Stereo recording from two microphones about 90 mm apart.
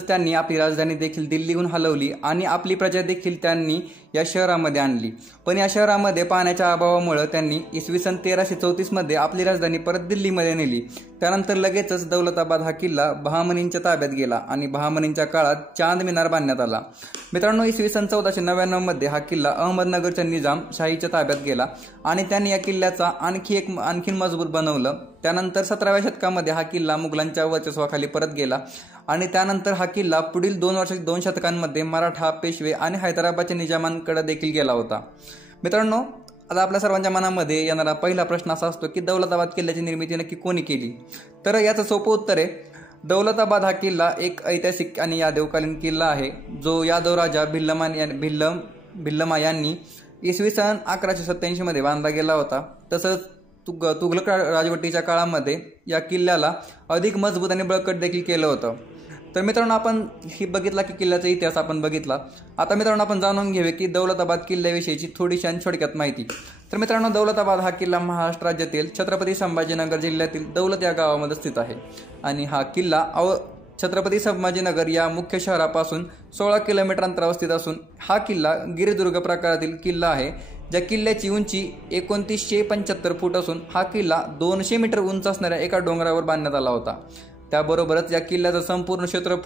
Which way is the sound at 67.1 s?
20° right (ahead or behind).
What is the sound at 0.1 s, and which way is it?
A man's voice, 15° right (ahead or behind).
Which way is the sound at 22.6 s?
20° right (ahead or behind).